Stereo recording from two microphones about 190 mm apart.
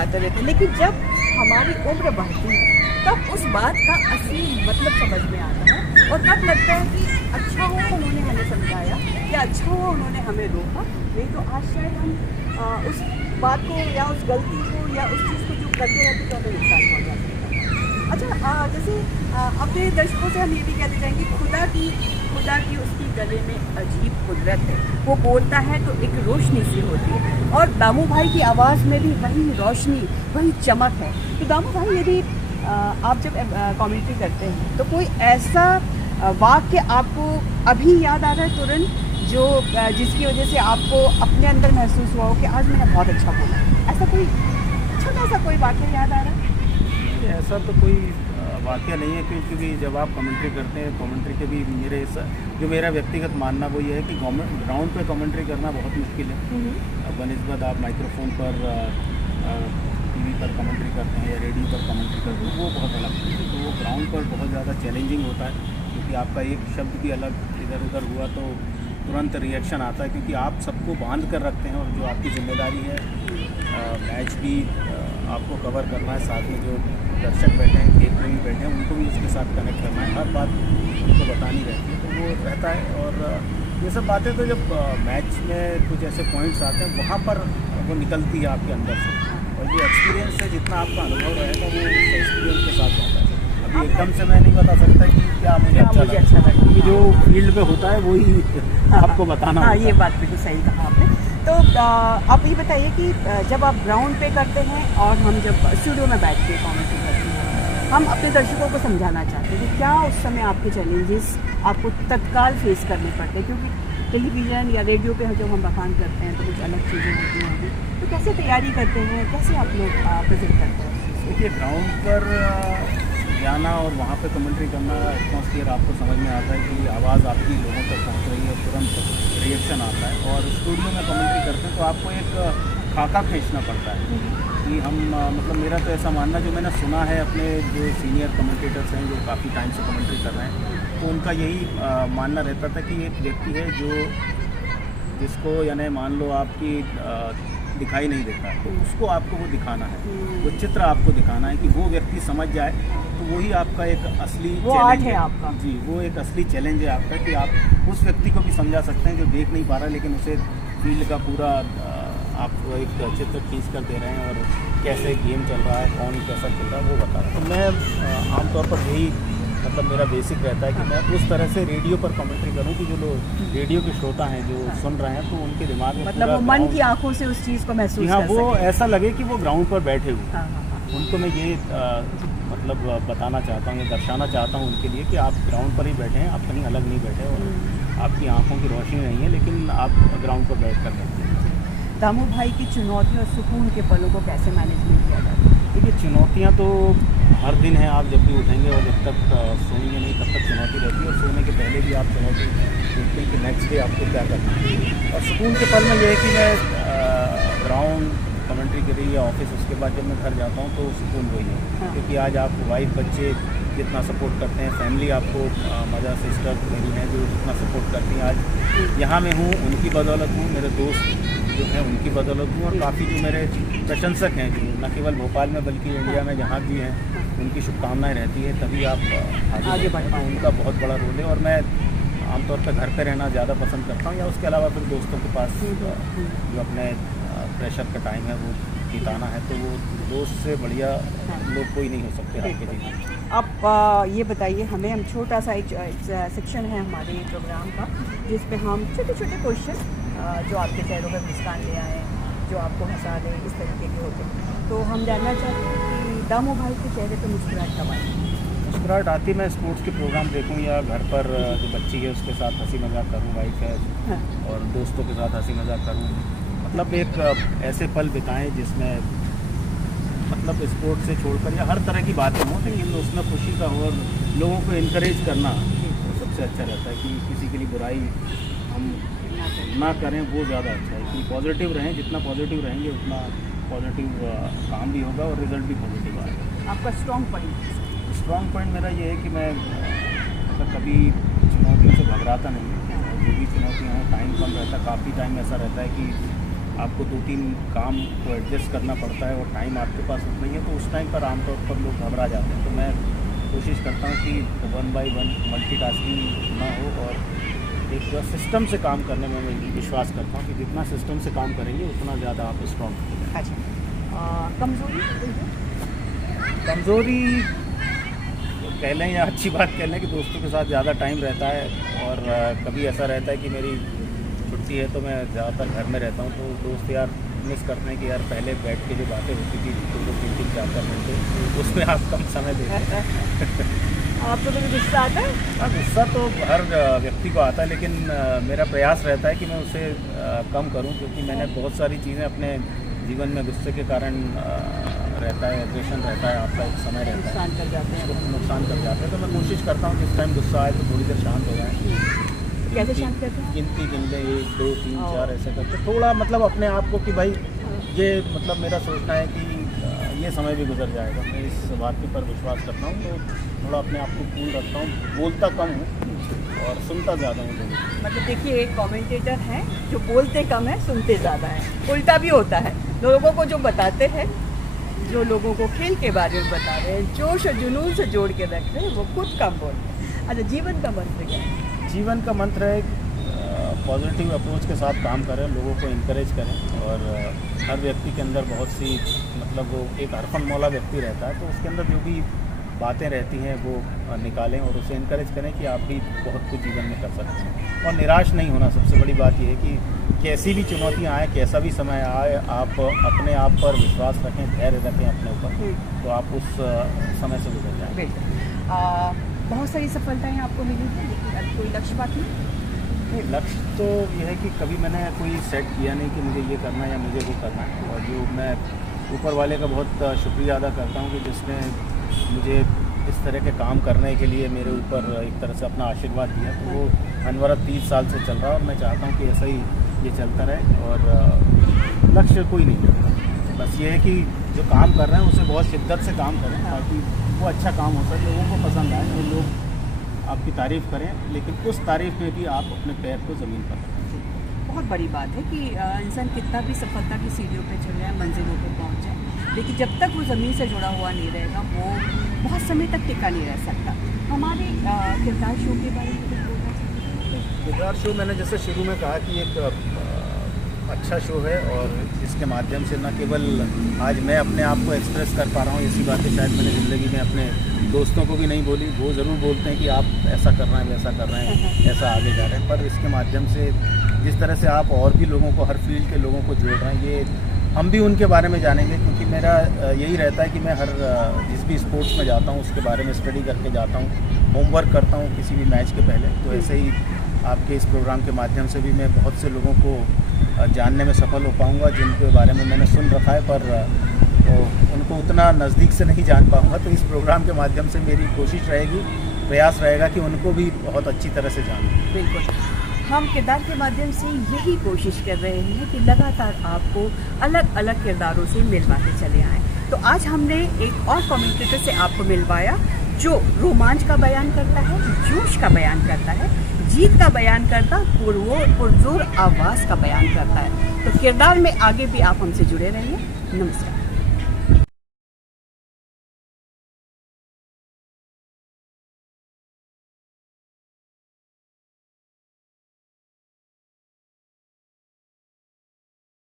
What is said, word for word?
रहते, लेकिन जब हमारी उम्र बढ़ती है तब उस बात का असली मतलब समझ में आता है और तब लगता है कि अच्छा हुआ उन्होंने हमें समझाया या अच्छा हुआ उन्होंने हमें रोका, नहीं तो आज शायद हम आ, उस बात को या उस गलती को या उस चीज़ को जो करते रहते तो हमें नुकसान हो जाता है। अच्छा आ, जैसे आ, अपने दर्शकों से हम ये भी कहते जाएंगे खुदा की खुदा की उसकी गले में अजीब कुदरत है, वो बोलता है तो एक रोशनी सी होती है और दामू भाई की आवाज़ में भी वही रोशनी वही चमक है। तो दामू भाई यदि आप जब कमेंट्री करते हैं तो कोई ऐसा वाक्य आपको अभी याद आ रहा है तुरंत जो जिसकी वजह से आपको अपने अंदर महसूस हुआ हो कि आज मैंने बहुत अच्छा बोला, ऐसा कोई छोटा सा कोई वाक्य याद आ रहा है? ऐसा तो कोई वाक़या नहीं है क्योंकि जब आप कमेंट्री करते हैं कमेंट्री के भी मेरे जो मेरा व्यक्तिगत मानना वो ये है कि गवर्नमेंट ग्राउंड पे कमेंट्री करना बहुत मुश्किल है बनिस्बत आप माइक्रोफोन पर टीवी पर कमेंट्री करते हैं या रेडियो पर कमेंट्री करते हैं वो बहुत अलग चीज़ है। तो वो ग्राउंड पर बहुत ज़्यादा चैलेंजिंग होता है क्योंकि आपका एक शब्द भी अलग इधर उधर हुआ तो तुरंत रिएक्शन आता है क्योंकि आप सबको बांध कर रखते हैं और जो आपकी जिम्मेदारी है मैच भी आपको कवर करना है, साथ में जो दर्शक बैठे हैं खेत में भी बैठे हैं उनको भी उसके साथ कनेक्ट करना है, हर बात उनको बतानी रहती है तो वो रहता है। और ये सब बातें तो जब मैच में कुछ ऐसे पॉइंट्स आते हैं वहाँ पर वो निकलती है आपके अंदर से और जो एक्सपीरियंस है जितना आपका अनुभव रहेगा वो एक्सपीरियंस के साथ आता है। अभी एकदम से मैं नहीं बता सकता कि क्या मुझे अच्छा मुझे अच्छा लगता है, जो फील्ड पे होता है वही आपको बताना। हाँ, ये बात बिल्कुल सही कहा आपने। तो आप ये बताइए कि जब आप ग्राउंड पे करते हैं और हम जब स्टूडियो में बैठ के कमेंट्री करते हैं हम अपने दर्शकों को समझाना चाहते हैं कि क्या उस समय आपके चैलेंजेस आपको तत्काल फेस करने पड़ते हैं क्योंकि टेलीविज़न या रेडियो पे जब हम बखान करते हैं तो कुछ अलग चीज़ें होती होंगी, तो कैसे तैयारी करते हैं, कैसे आप लोग प्रेजेंट करते हैं? देखिए ग्राउंड पर जाना और वहाँ पे कमेंट्री करना एटमॉस्फेयर आपको समझ में आता है कि आवाज़ आपकी लोगों तक पहुँच रही है, तुरंत रिएक्शन आता है। और स्टूडियो में कमेंट्री करते हैं तो आपको एक खाका खींचना पड़ता है कि हम मतलब मेरा तो ऐसा मानना जो मैंने सुना है अपने जो सीनियर कमेंटेटर्स हैं जो काफ़ी टाइम से कमेंट्री कर रहे हैं तो उनका यही आ, मानना रहता था कि एक व्यक्ति है जो जिसको यानी मान लो आपकी आ, दिखाई नहीं देता तो उसको आपको वो दिखाना है, वो चित्र आपको दिखाना है कि वो व्यक्ति समझ जाए तो वही आपका एक असली चैलेंज है आपका। जी, वो एक असली चैलेंज है आपका कि आप उस व्यक्ति को भी समझा सकते हैं जो देख नहीं पा रहा लेकिन उसे फील्ड का पूरा आप एक चित्र खींच कर दे रहे हैं और कैसे गेम चल रहा है, कौन कैसा चल रहा है वो बता रहा है। तो मैं आमतौर पर यही मतलब मेरा बेसिक रहता है कि मैं उस तरह से रेडियो पर कमेंट्री करूं कि जो लोग रेडियो के श्रोता हैं जो सुन रहे हैं तो उनके दिमाग में मतलब वो मन की आंखों से उस चीज़ को महसूस हाँ वो ऐसा लगे कि वो ग्राउंड पर बैठे हुए हाँ, हाँ, हाँ। उनको मैं ये आ, मतलब बताना चाहता हूँ, दर्शाना चाहता हूँ उनके लिए कि आप ग्राउंड पर ही बैठे हैं, आप कहीं अलग नहीं बैठे और आपकी आँखों की रोशनी नहीं है लेकिन आप ग्राउंड पर बैठ कर बैठे हैं। दामू भाई की चुनौती और सुकून के पलों को कैसे मैनेजमेंट किया जाता है? देखिए चुनौतियाँ तो हर दिन हैं, आप जब भी उठेंगे और जब तक सोएंगे नहीं तब तक चुनौती रहती है और सोने के पहले भी आप चुनौती देखते हैं कि नेक्स्ट डे आपको क्या करना है। और सुकून के पल में ये है कि मैं ग्राउंड कमेंट्री करी या ऑफिस उसके बाद जब मैं घर जाता हूँ तो सुकून वही है हाँ। क्योंकि आज आप वाइफ बच्चे जितना सपोर्ट करते हैं, फैमिली आपको मदर सिस्टर मेरी हैं जो जितना सपोर्ट करती हैं, आज यहाँ मैं हूँ उनकी बदौलत हूँ, मेरे दोस्त जो हैं उनकी बदौलत हूँ और काफ़ी जो मेरे प्रशंसक हैं जो न केवल भोपाल में बल्कि इंडिया में जहाँ भी हैं उनकी शुभकामनाएं रहती है तभी आप आगे, आगे बढ़ पाएं। उनका बहुत बड़ा रोल है और मैं आमतौर पर घर पे रहना ज़्यादा पसंद करता हूँ या उसके अलावा फिर दोस्तों के पास जो अपने प्रेशर का टाइम है वो बिताना है तो वो दोस्त से बढ़िया लोग कोई नहीं हो सकते आपके जीवन। आप आ, ये बताइए हमें, हम छोटा सा एक, एक सेक्शन है हमारे प्रोग्राम का जिस पे हम छोटे छोटे क्वेश्चन जो आपके चेहरों पर मुस्कान ले आए, जो आपको हंसा दें, इस तरीके के होते हैं। तो हम जानना चाहते हैं कि दामू भाई के चेहरे पर मुस्कुराहट कब आई? मुस्कुराहट आती मैं स्पोर्ट्स के प्रोग्राम देखूं या घर पर जो बच्ची है उसके साथ हंसी मजाक करूं, वाइफ है हाँ। और दोस्तों के साथ हंसी मजाक करूं, मतलब एक ऐसे पल बिताएं जिसमें मतलब स्पोर्ट्स से छोड़कर या हर तरह की बातें हों लेकिन उसमें खुशी का हो और लोगों को इनकरेज करना सबसे अच्छा रहता है कि किसी के लिए बुराई हम ना करें, वो ज़्यादा अच्छा है कि पॉजिटिव रहें, जितना पॉजिटिव रहेंगे उतना पॉजिटिव काम भी होगा और रिजल्ट भी पॉजिटिव आएगा। आपका स्ट्रॉन्ग पॉइंट स्ट्रॉन्ग पॉइंट मेरा ये है कि मैं मतलब कभी चुनौतियों से घबराता नहीं। जो भी चुनौतियाँ हों, टाइम कम रहता है, काफ़ी टाइम ऐसा रहता है कि आपको दो तीन काम को एडजस्ट करना पड़ता है और टाइम आपके पास उतना ही है, तो उस टाइम पर आमतौर पर लोग घबरा जाते हैं। तो मैं कोशिश करता हूँ कि वन बाय वन मल्टीटास्किंग ना हो और एक सिस्टम से काम करने में मैं विश्वास करता हूँ कि जितना सिस्टम से काम करेंगे उतना ज़्यादा आप स्ट्रॉन्ग। अच्छा, कमज़ोरी कमज़ोरी कह लें या अच्छी बात कह लें कि दोस्तों के साथ ज़्यादा टाइम रहता है और कभी ऐसा रहता है कि मेरी छुट्टी है तो मैं ज़्यादातर घर में रहता हूँ, तो दोस्त यार मिस करते हैं कि यार पहले बैठ के जो बातें होती थी दो दो तीन तीन चार चार घंटे, उसमें आप कम समय देते हैं। आपको तो गुस्सा आता है? हाँ, गुस्सा तो हर व्यक्ति को आता है, लेकिन मेरा प्रयास रहता है कि मैं उसे कम करूं, क्योंकि मैंने बहुत सारी चीज़ें अपने जीवन में गुस्से के कारण रहता है, एग्रेशन रहता है, आपका एक समय रहता है, नुकसान कर जाते हैं नुकसान कर जाते हैं तो मैं कोशिश करता हूँ कि इस टाइम गुस्सा आए तो थोड़ी देर शांत हो जाए। कैसे शांत करते हैं? गिनती गिन लें, एक दो तीन चार ऐसे करके थोड़ा मतलब अपने आप को कि भाई ये मतलब मेरा सोचना है कि ये समय भी गुजर जाएगा, मैं इस बात के पर विश्वास करता हूँ, तो थोड़ा अपने आप को कूल रखता हूँ, बोलता कम हूँ और सुनता ज़्यादा हूँ। मतलब देखिए, एक कमेंटेटर हैं जो बोलते कम है सुनते ज़्यादा है, उल्टा भी होता है। लोगों को जो बताते हैं, जो लोगों को खेल के बारे में बता रहे हैं, जोश और जुनून से जोड़ के रख रहे हैं, वो खुद कम बोलते हैं। अच्छा, जीवन का मंत्र क्या है? जीवन का मंत्र है पॉजिटिव अप्रोच के साथ काम करें, लोगों को इनकरेज करें और हर व्यक्ति के अंदर बहुत सी मतलब वो एक हरफन मौला व्यक्ति रहता है, तो उसके अंदर जो भी बातें रहती हैं वो निकालें और उसे इनकरेज करें कि आप भी बहुत कुछ जीवन में कर सकते हैं और निराश नहीं होना। सबसे बड़ी बात यह है कि कैसी भी चुनौतियाँ आए, कैसा भी समय आए, आप अपने आप पर विश्वास रखें, धैर्य रखें अपने ऊपर, तो आप उस समय से गुजर जाएंगे। बहुत सारी सफलताएं आपको मिली हैं, लेकिन कोई लक्ष्य बाकी नहीं? लक्ष्य तो यह है कि कभी मैंने कोई सेट किया नहीं कि मुझे ये करना है या मुझे वो करना है, और जो मैं ऊपर वाले का बहुत शुक्रिया अदा करता हूँ कि जिसने मुझे इस तरह के काम करने के लिए मेरे ऊपर एक तरह से अपना आशीर्वाद दिया, तो वो अनवरत तीस साल से चल रहा है और मैं चाहता हूँ कि ऐसा ही ये चलता रहे। और लक्ष्य कोई नहीं होता, बस ये है कि जो काम कर रहे हैं उसे बहुत शिद्दत से काम करें ताकि वो अच्छा काम होता है, लोगों को पसंद आए और लोग आपकी तारीफ़ करें, लेकिन उस तारीफ़ में भी आप अपने पैर को ज़मीन पर रखें। बहुत बड़ी बात है कि इंसान कितना भी सफलता की सीढ़ियों पे चढ़ जाए, मंजिलों पे पहुंच जाए, लेकिन जब तक वो ज़मीन से जुड़ा हुआ नहीं रहेगा वो बहुत समय तक टिका नहीं रह सकता। हमारे किरदार शो के बारे में कुछ बोलना चाहिए? किरदार शो मैंने जैसे शुरू में कहा कि एक अच्छा शो है और इसके माध्यम से न केवल आज मैं अपने आप को एक्सप्रेस कर पा रहा हूँ, ऐसी बातें शायद मैंने ज़िंदगी में अपने दोस्तों को भी नहीं बोली। वो ज़रूर बोलते हैं कि आप ऐसा कर रहे हैं, वैसा कर रहे हैं, ऐसा आगे जा रहे हैं, पर इसके माध्यम से जिस तरह से आप और भी लोगों को, हर फील्ड के लोगों को जोड़ रहे हैं, ये हम भी उनके बारे में जानेंगे, क्योंकि मेरा यही रहता है कि मैं हर जिस भी स्पोर्ट्स में जाता हूँ उसके बारे में स्टडी करके जाता हूँ, होमवर्क करता हूँ किसी भी मैच के पहले। तो ऐसे ही आपके इस प्रोग्राम के माध्यम से भी मैं बहुत से लोगों को जानने में सफल हो पाऊँगा जिनके बारे में मैंने सुन रखा है, पर तो उनको उतना नज़दीक से नहीं जान पाऊँगा। तो इस प्रोग्राम के माध्यम से मेरी कोशिश रहेगी, प्रयास रहेगा कि उनको भी बहुत अच्छी तरह से जानूँ। बिल्कुल, हम किरदार के माध्यम से यही कोशिश कर रहे हैं कि लगातार आपको अलग अलग किरदारों से मिलवाते चले आएँ। तो आज हमने एक और कमेंटेटर से आपको मिलवाया जो रोमांच का बयान करता है, जोश का बयान करता है, जीत का बयान करता है, पुरजोर आवाज़ का बयान करता है। तो किरदार में आगे भी आप हमसे जुड़े रहिए। नमस्कार।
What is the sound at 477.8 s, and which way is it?
Speech, 5° right (ahead or behind).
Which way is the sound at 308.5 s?
5° right (ahead or behind).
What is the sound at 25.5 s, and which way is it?
Speech, 10° left (ahead or behind).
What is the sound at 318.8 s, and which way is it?
Speech, 5° right (ahead or behind).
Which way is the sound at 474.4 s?
10° right (ahead or behind).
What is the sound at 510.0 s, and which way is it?
Speech, 10° left (ahead or behind).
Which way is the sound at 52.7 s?
Centre (ahead or behind).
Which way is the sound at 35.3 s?
20° left (ahead or behind).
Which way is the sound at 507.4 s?
10° left (ahead or behind).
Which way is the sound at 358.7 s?
5° right (ahead or behind).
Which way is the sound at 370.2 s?
10° left (ahead or behind).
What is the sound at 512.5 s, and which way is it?
Speech, 10° left (ahead or behind).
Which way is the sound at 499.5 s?
10° right (ahead or behind).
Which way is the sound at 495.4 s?
5° right (ahead or behind).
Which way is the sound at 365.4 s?
Centre (ahead or behind).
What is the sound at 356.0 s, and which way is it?
Speech, 5° right (ahead or behind).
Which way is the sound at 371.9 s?
15° left (ahead or behind).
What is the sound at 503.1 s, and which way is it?
Speech, 20° left (ahead or behind).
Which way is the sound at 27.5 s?
10° left (ahead or behind).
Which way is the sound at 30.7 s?
15° left (ahead or behind).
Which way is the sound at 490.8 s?
5° right (ahead or behind).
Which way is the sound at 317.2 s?
60° right (ahead or behind).